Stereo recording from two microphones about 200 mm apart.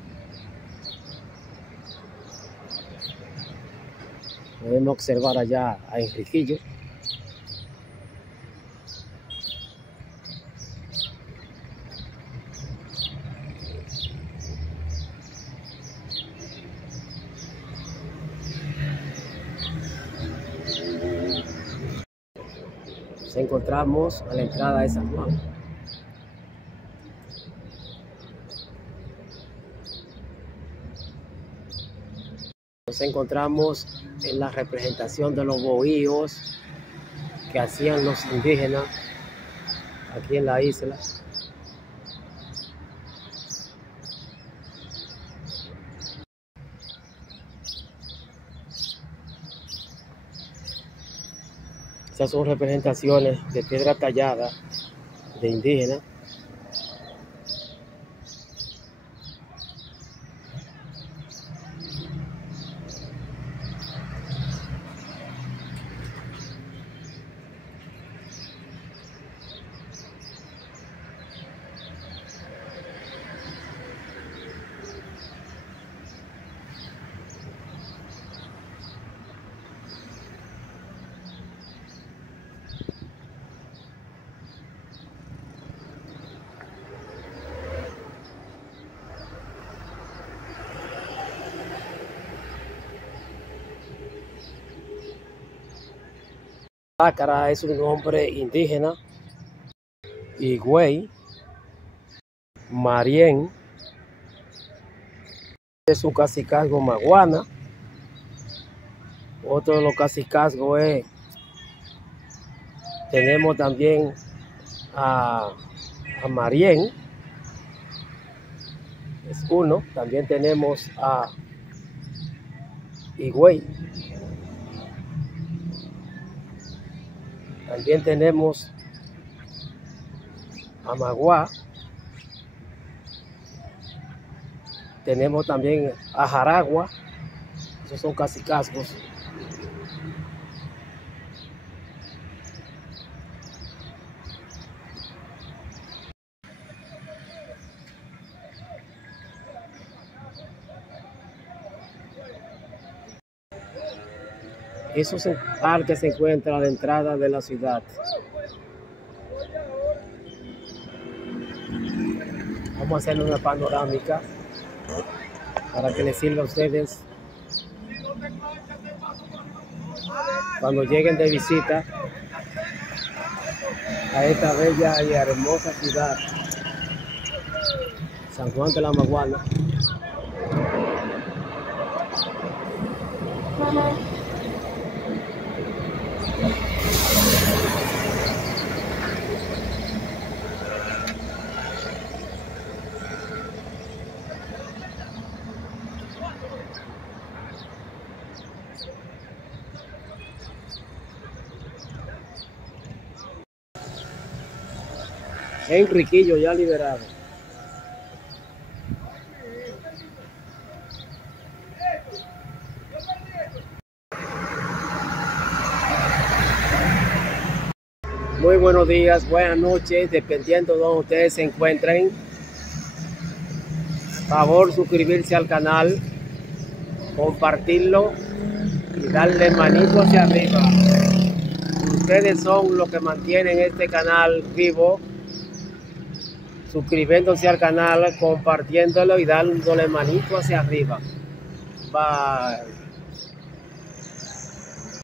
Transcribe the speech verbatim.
Podemos observar allá a Enriquillo. Nos encontramos a la entrada de San Juan. Nos encontramos en la representación de los bohíos que hacían los indígenas aquí en la isla. Estas son representaciones de piedra tallada de indígenas. Jácara es un nombre indígena. Higüey, Marién es un cacicazgo maguana. Otro de los cacicazgos es, tenemos también a, a Marién, es uno. También tenemos a Higüey. También tenemos a Maguá. Tenemos también a Jaragua. Esos son cacicazgos. Esos parques se encuentran a la entrada de la ciudad. Vamos a hacer una panorámica para que les sirva a ustedes cuando lleguen de visita a esta bella y hermosa ciudad, San Juan de la Maguana. Enriquillo ya liberado. Muy buenos días, buenas noches, dependiendo de donde ustedes se encuentren. Favor suscribirse al canal, compartirlo y darle manito hacia arriba. Ustedes son los que mantienen este canal vivo, suscribiéndose al canal, compartiéndolo y dándole manito hacia arriba. Bye.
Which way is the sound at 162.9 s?
Centre (ahead or behind).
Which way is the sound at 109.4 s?
5° right (ahead or behind).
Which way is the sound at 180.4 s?
5° right (ahead or behind).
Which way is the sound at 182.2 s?
25° right (ahead or behind).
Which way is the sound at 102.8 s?
Centre (ahead or behind).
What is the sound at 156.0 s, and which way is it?
Speech, 5° left (ahead or behind).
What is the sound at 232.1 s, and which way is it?
Speech, centre (ahead or behind).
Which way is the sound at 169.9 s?
30° left (ahead or behind).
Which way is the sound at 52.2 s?
Centre (ahead or behind).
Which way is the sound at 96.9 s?
Centre (ahead or behind).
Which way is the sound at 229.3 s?
55° left (ahead or behind).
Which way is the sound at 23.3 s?
5° right (ahead or behind).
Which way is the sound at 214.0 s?
5° left (ahead or behind).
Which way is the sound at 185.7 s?
25° right (ahead or behind).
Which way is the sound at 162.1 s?
50° left (ahead or behind).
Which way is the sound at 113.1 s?
Centre (ahead or behind).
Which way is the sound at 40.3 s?
5° right (ahead or behind).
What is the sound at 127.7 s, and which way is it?
Speech, 5° right (ahead or behind).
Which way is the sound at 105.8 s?
5° right (ahead or behind).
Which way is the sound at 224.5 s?
5° right (ahead or behind).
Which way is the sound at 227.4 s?
Centre (ahead or behind).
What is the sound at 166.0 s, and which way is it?
Speech, centre (ahead or behind).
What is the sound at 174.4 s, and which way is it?
Speech, 5° left (ahead or behind).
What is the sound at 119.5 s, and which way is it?
Speech, 5° right (ahead or behind).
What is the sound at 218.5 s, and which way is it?
Speech, centre (ahead or behind).